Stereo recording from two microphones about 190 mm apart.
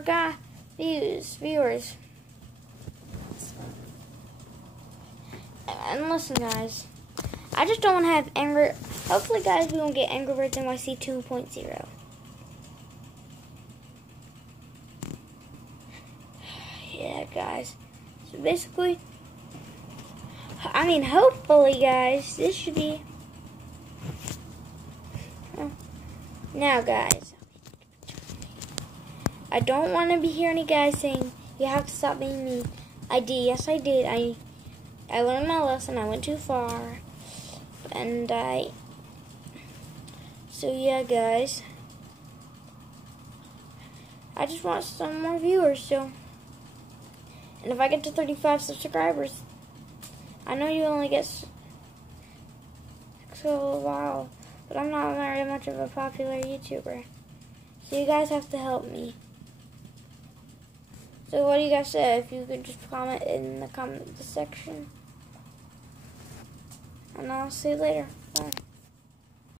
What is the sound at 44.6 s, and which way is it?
A woman's voice, centre (ahead or behind).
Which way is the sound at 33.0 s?
Centre (ahead or behind).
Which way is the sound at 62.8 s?
25° right (ahead or behind).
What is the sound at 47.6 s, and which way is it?
Speech, 5° right (ahead or behind).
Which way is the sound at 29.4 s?
5° right (ahead or behind).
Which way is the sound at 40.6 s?
Centre (ahead or behind).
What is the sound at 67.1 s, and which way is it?
Speech, 15° right (ahead or behind).